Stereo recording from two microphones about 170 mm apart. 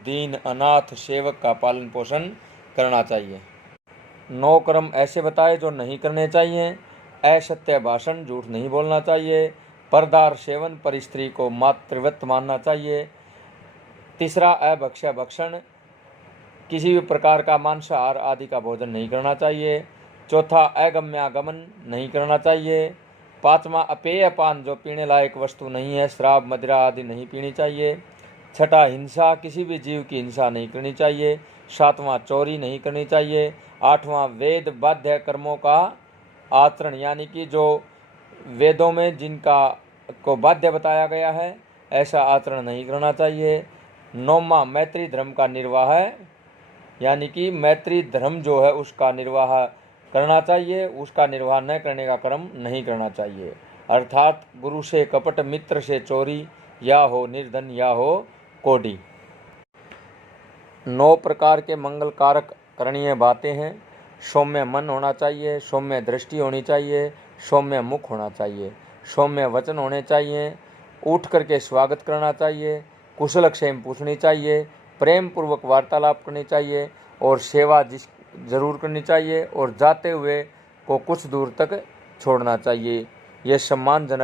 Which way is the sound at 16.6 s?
40° right (ahead or behind).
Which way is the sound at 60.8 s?
25° right (ahead or behind).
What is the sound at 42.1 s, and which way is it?
Speech, 40° right (ahead or behind).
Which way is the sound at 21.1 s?
40° right (ahead or behind).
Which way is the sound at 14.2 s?
40° right (ahead or behind).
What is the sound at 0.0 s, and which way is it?
Speech, 35° right (ahead or behind).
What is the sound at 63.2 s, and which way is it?
Speech, 25° right (ahead or behind).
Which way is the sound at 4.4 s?
35° right (ahead or behind).